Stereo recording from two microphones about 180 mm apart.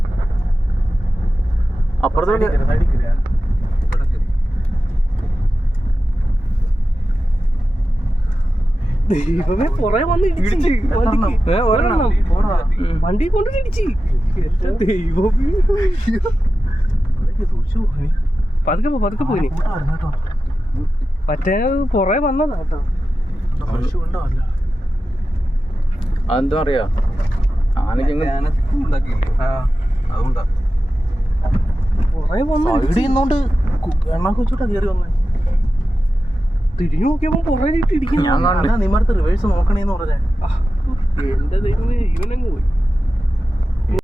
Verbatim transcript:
അപ്പുറത്തോട്ട് ദൈവമേ പുറകെ വന്ന് ഇടിച്ച് വണ്ടി കൊണ്ട് ഇടിച്ച് ദൈവമേ പതുക്കെ പോ പതുക്കെ പോയി മറ്റേ പുറകെ വന്നതാ കേട്ടോ. അതെന്താ പറയാ ആനക്ക് പുറകെ വന്നോണ്ട് എണ്ണ കൊച്ചോട്ടാ കയറി വന്നേ. തിരിഞ്ഞു നോക്കിയപ്പോ പുറകിലിട്ട് ഇടിക്കുന്നു. നിമർത്ത് റിവേഴ്സ് നോക്കണേന്ന് പറഞ്ഞേ. എന്റെ ദൈവമേ ഇവനങ്ങ് പോയി.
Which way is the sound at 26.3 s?
30° left (ahead or behind).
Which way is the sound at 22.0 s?
50° left (ahead or behind).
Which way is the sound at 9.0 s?
40° left (ahead or behind).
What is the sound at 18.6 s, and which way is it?
Speech, 45° left (ahead or behind).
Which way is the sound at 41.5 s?
35° left (ahead or behind).